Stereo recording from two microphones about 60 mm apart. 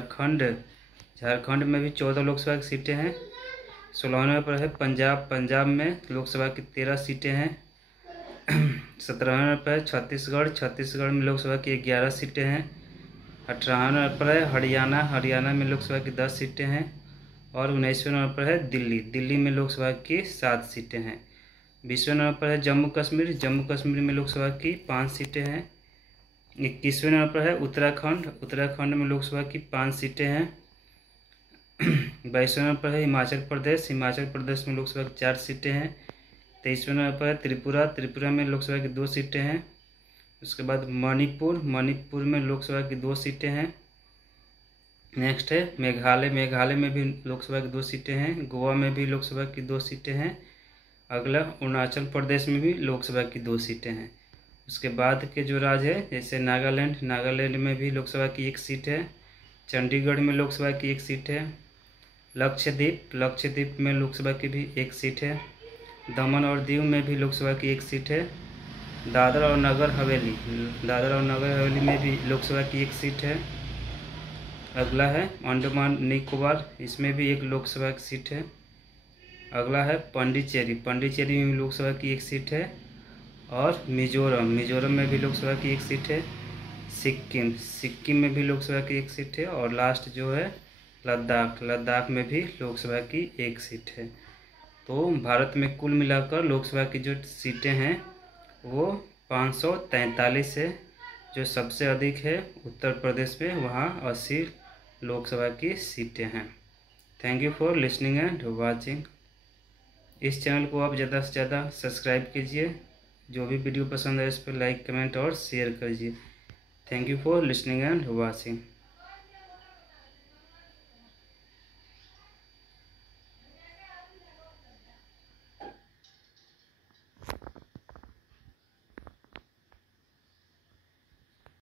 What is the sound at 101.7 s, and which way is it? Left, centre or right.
Speech, left.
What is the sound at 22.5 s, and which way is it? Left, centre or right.
Speech, left.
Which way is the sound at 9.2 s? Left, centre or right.
Centre.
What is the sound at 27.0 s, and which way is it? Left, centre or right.
Speech, centre.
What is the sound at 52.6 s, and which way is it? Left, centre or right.
Speech, left.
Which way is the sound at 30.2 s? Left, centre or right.
Centre.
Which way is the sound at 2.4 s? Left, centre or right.
Left.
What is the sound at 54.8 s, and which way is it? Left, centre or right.
Speech, left.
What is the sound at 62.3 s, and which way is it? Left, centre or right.
Speech, left.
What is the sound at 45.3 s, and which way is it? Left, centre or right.
Speech, left.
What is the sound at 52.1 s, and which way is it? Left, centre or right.
Speech, centre.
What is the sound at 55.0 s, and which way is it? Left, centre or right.
Speech, left.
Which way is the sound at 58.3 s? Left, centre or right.
Left.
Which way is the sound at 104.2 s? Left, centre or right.
Left.